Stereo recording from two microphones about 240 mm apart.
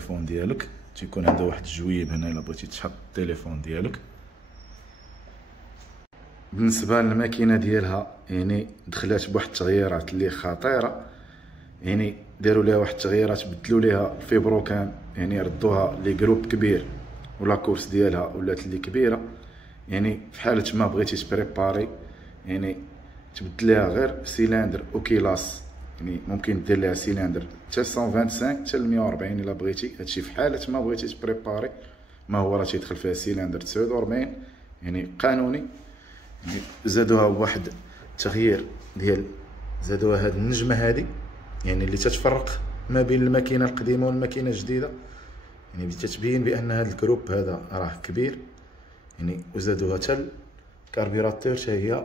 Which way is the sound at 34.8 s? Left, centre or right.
Centre.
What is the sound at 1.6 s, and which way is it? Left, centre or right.
A man's voice, centre.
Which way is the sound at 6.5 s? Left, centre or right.
Centre.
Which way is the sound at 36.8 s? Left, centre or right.
Centre.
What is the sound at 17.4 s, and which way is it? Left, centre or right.
Speech, centre.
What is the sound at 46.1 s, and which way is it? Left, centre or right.
A man's voice, left.